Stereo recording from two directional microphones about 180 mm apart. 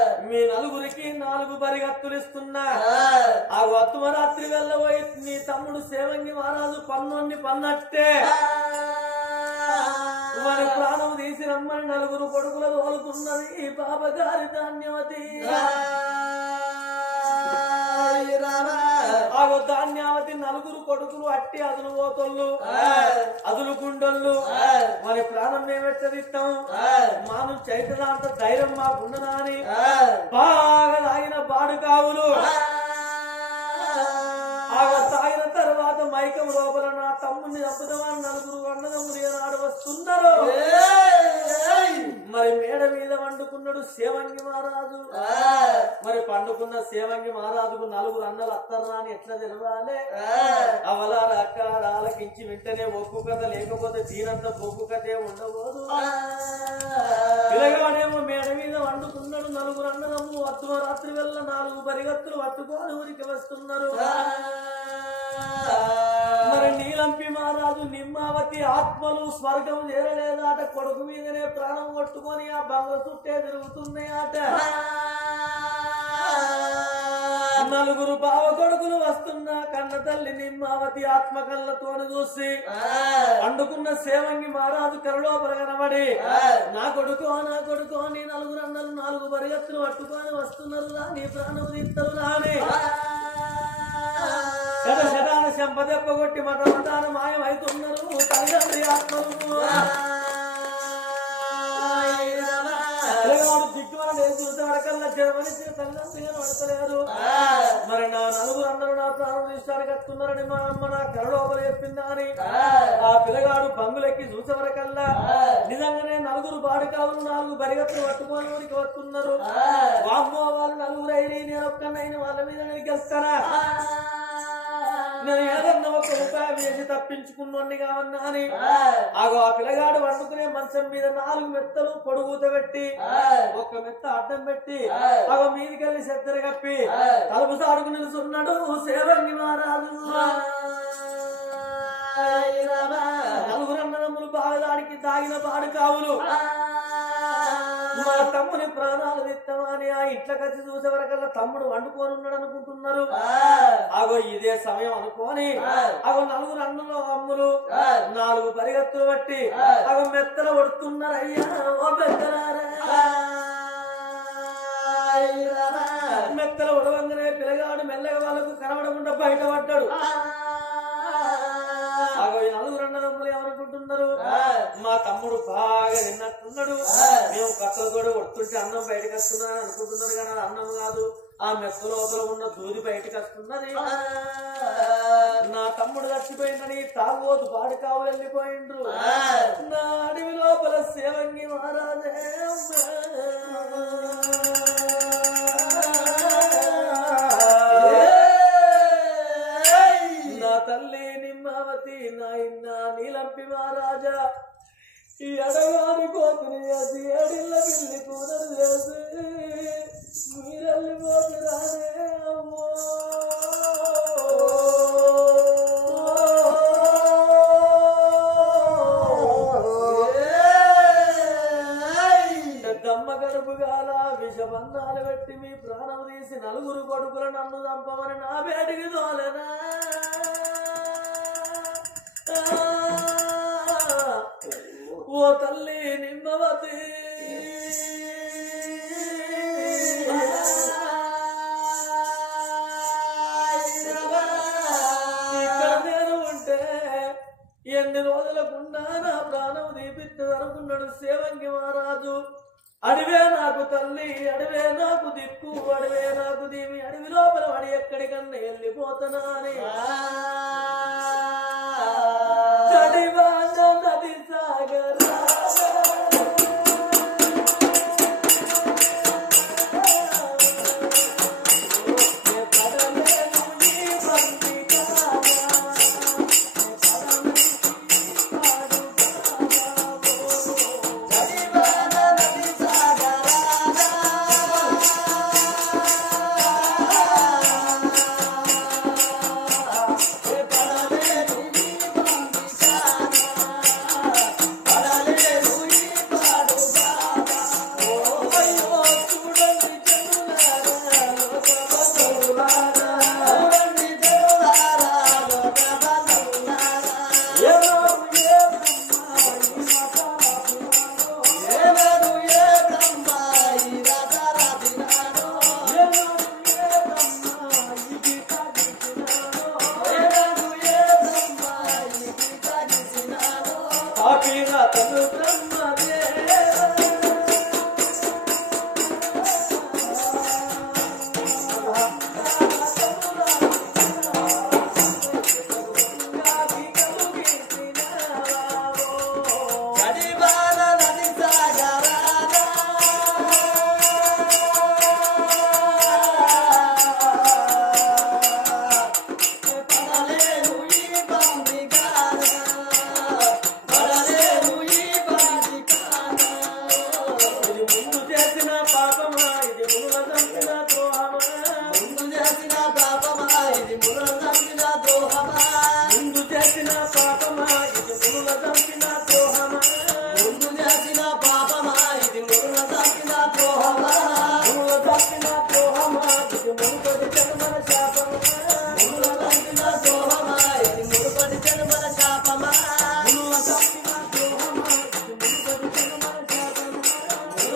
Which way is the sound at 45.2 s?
Centre (ahead or behind).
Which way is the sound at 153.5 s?
10° left (ahead or behind).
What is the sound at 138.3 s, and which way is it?
Speech, 10° left (ahead or behind).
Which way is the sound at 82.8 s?
Centre (ahead or behind).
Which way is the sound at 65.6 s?
Centre (ahead or behind).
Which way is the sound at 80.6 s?
10° left (ahead or behind).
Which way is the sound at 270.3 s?
5° left (ahead or behind).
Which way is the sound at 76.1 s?
Centre (ahead or behind).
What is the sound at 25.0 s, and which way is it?
Speech, 10° left (ahead or behind).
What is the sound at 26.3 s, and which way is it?
Speech, centre (ahead or behind).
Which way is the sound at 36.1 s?
10° left (ahead or behind).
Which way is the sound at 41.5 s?
Centre (ahead or behind).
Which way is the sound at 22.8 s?
Centre (ahead or behind).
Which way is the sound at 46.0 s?
10° left (ahead or behind).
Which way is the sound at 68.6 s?
10° left (ahead or behind).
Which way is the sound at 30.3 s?
10° left (ahead or behind).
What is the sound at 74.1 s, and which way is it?
A man's voice, 10° left (ahead or behind).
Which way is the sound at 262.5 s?
10° left (ahead or behind).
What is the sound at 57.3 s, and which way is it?
Speech, 10° left (ahead or behind).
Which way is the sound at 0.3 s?
10° left (ahead or behind).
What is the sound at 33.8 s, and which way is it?
Music, centre (ahead or behind).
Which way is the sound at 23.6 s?
10° left (ahead or behind).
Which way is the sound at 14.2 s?
10° left (ahead or behind).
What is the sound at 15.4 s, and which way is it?
A capella, centre (ahead or behind).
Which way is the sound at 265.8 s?
Centre (ahead or behind).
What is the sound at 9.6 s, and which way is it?
Music, centre (ahead or behind).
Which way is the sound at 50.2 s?
Centre (ahead or behind).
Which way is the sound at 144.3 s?
10° left (ahead or behind).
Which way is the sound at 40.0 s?
10° left (ahead or behind).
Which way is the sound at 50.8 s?
10° left (ahead or behind).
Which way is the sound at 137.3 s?
10° left (ahead or behind).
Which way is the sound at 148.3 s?
10° left (ahead or behind).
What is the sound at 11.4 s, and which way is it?
Speech, 10° left (ahead or behind).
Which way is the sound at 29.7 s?
Centre (ahead or behind).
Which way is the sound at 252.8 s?
10° left (ahead or behind).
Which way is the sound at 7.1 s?
10° left (ahead or behind).